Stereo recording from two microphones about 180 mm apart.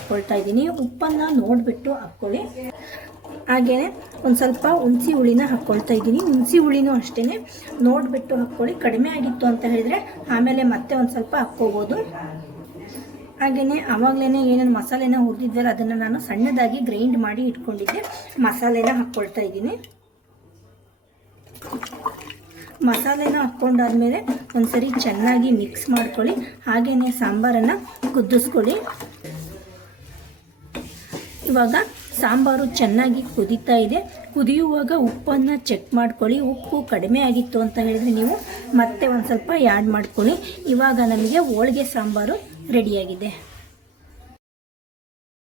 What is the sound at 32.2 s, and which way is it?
A woman's voice, 70° right (ahead or behind).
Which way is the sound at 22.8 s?
65° right (ahead or behind).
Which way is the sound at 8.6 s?
70° right (ahead or behind).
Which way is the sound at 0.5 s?
70° right (ahead or behind).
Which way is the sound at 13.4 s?
50° right (ahead or behind).